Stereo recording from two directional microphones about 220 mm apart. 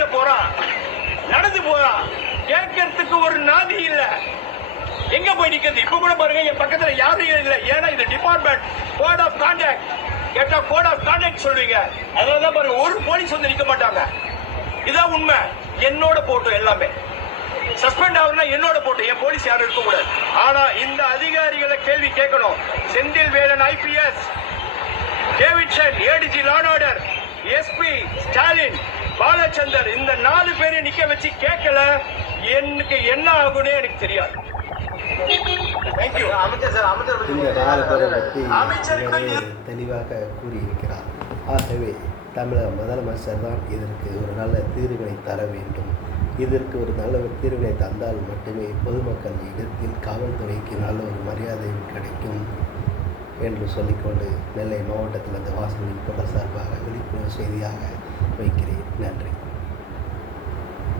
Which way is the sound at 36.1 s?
10° left (ahead or behind).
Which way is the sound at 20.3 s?
25° left (ahead or behind).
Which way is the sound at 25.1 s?
25° left (ahead or behind).